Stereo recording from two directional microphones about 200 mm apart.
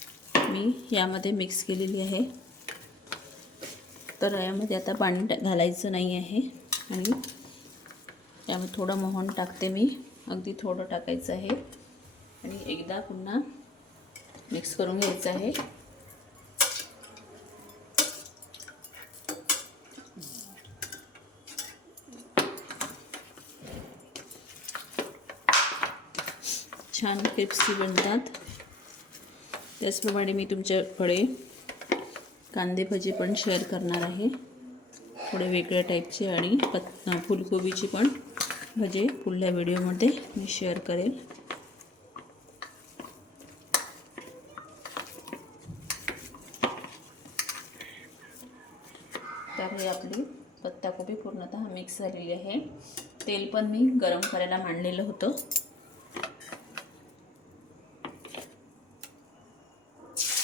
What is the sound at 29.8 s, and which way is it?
Speech, 30° left (ahead or behind).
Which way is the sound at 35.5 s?
25° left (ahead or behind).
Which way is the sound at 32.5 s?
15° left (ahead or behind).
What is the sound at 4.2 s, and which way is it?
Speech, 10° left (ahead or behind).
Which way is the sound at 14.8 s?
30° left (ahead or behind).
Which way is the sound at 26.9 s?
35° left (ahead or behind).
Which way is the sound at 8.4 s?
20° left (ahead or behind).